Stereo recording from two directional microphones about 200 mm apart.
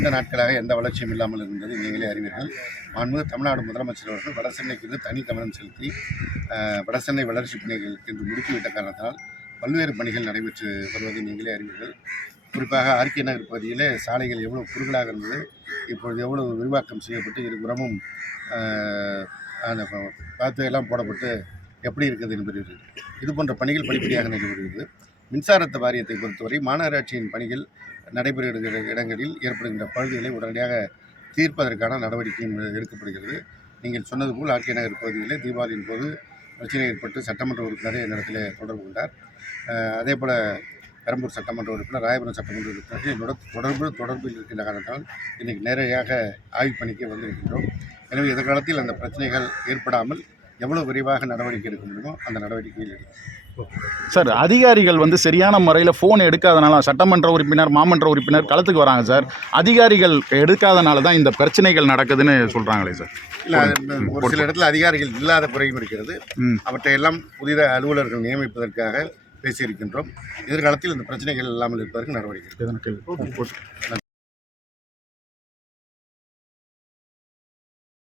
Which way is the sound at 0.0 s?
5° right (ahead or behind).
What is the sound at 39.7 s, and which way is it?
Speech, 5° right (ahead or behind).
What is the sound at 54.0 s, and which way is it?
Speech, 20° right (ahead or behind).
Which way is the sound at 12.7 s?
Centre (ahead or behind).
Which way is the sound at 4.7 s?
5° right (ahead or behind).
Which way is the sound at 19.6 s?
10° right (ahead or behind).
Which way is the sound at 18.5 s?
5° right (ahead or behind).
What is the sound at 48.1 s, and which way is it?
Speech, 5° right (ahead or behind).